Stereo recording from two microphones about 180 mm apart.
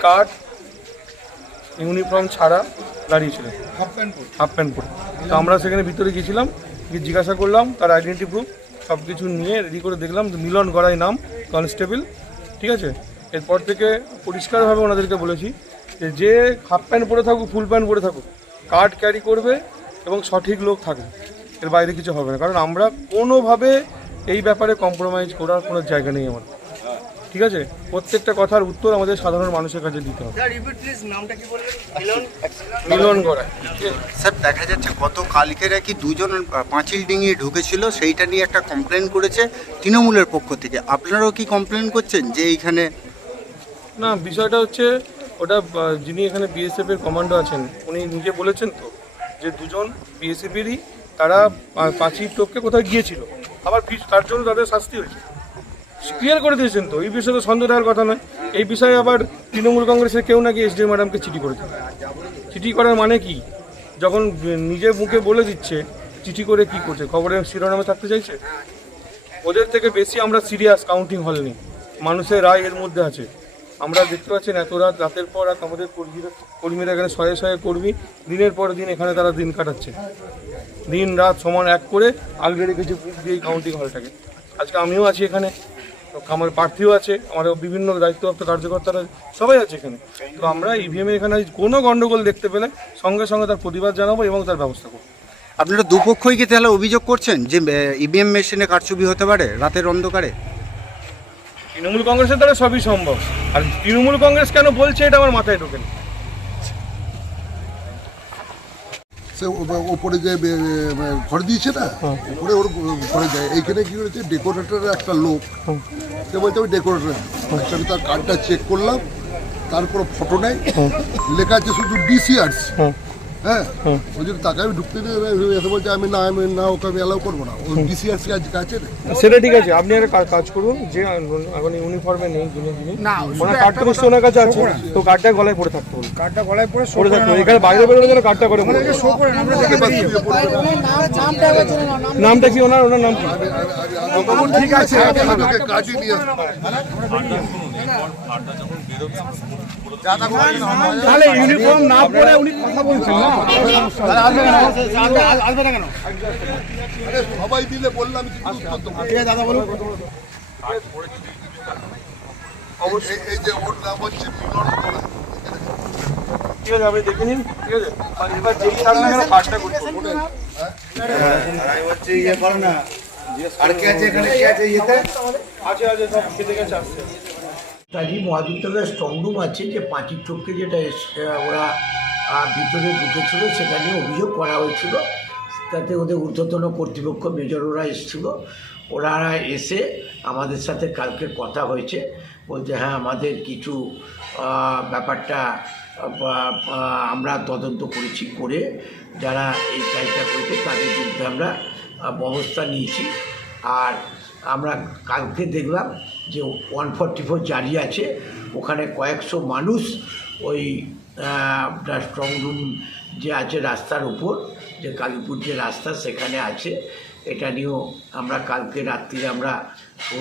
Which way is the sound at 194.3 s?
5° left (ahead or behind).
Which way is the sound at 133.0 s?
Centre (ahead or behind).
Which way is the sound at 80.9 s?
Centre (ahead or behind).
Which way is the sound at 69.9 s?
5° left (ahead or behind).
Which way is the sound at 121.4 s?
5° left (ahead or behind).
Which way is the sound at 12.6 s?
35° left (ahead or behind).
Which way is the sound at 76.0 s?
15° right (ahead or behind).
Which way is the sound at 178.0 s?
Centre (ahead or behind).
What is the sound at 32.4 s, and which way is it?
Speech, 20° left (ahead or behind).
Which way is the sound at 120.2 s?
Centre (ahead or behind).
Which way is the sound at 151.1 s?
60° right (ahead or behind).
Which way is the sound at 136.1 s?
50° right (ahead or behind).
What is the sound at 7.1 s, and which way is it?
Speech, centre (ahead or behind).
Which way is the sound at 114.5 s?
Centre (ahead or behind).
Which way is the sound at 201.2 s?
Centre (ahead or behind).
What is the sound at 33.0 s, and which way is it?
Speech, 5° right (ahead or behind).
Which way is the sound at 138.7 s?
60° right (ahead or behind).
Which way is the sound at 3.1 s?
30° left (ahead or behind).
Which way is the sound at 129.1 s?
55° left (ahead or behind).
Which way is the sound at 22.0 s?
5° right (ahead or behind).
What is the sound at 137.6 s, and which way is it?
A man's voice, 35° left (ahead or behind).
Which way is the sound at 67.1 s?
Centre (ahead or behind).